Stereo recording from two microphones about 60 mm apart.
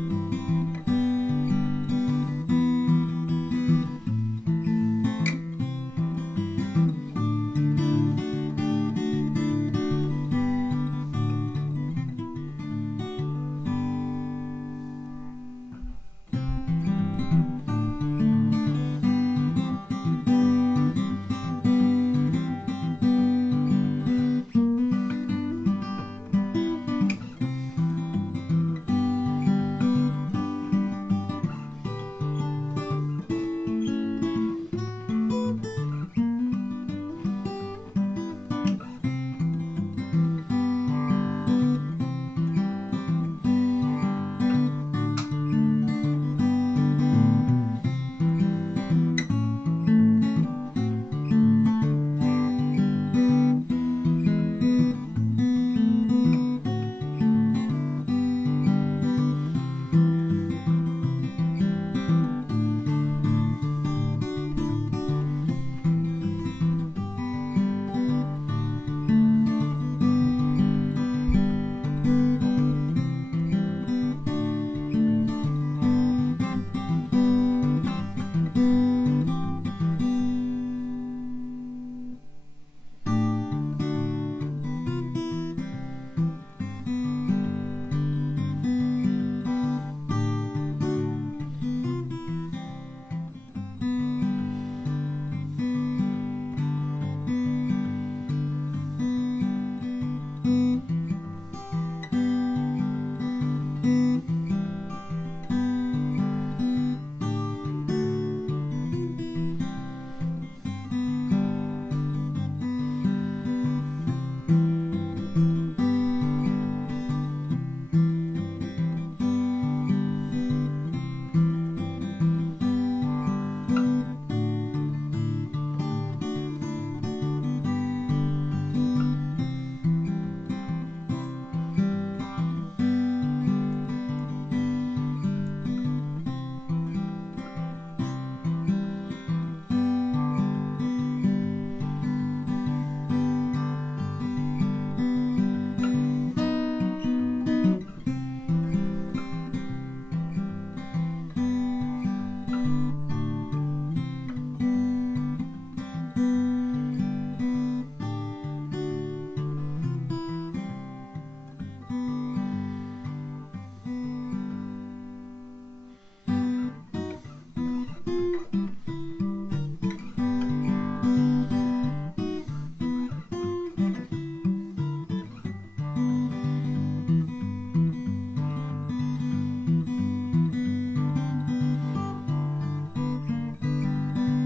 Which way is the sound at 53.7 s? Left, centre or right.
Left.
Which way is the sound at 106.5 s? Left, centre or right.
Left.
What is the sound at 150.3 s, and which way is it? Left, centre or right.
Music, left.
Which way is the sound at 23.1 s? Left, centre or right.
Left.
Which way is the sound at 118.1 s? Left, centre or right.
Left.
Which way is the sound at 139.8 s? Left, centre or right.
Left.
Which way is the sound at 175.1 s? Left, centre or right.
Left.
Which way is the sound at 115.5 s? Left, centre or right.
Left.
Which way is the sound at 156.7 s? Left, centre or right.
Left.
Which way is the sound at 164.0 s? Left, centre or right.
Left.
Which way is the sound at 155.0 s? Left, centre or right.
Left.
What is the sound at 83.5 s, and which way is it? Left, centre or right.
Music, left.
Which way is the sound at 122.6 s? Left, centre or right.
Left.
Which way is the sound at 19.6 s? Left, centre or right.
Left.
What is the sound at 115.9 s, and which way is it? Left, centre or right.
Music, left.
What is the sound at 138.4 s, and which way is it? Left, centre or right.
Music, left.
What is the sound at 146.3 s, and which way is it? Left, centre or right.
Guitar, left.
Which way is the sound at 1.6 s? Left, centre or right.
Left.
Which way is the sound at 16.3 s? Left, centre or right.
Left.